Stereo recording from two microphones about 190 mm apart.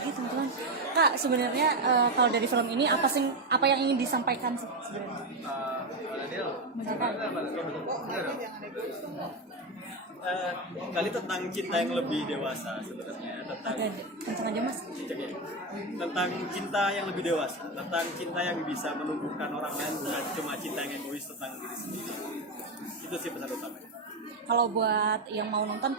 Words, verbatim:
Oke teman-teman, Kak sebenarnya uh, kalau dari film ini apa sih apa yang ingin disampaikan sih sebenarnya? Uh, kali tentang cinta yang lebih dewasa sebenarnya, tentang kencang aja mas tentang cinta yang lebih dewasa, tentang cinta yang bisa menumbuhkan orang lain, bukan cuma cinta yang egois tentang diri sendiri. Itu sih pesan utamanya. Kalau buat yang mau nonton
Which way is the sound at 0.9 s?
55° right (ahead or behind).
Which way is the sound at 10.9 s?
Centre (ahead or behind).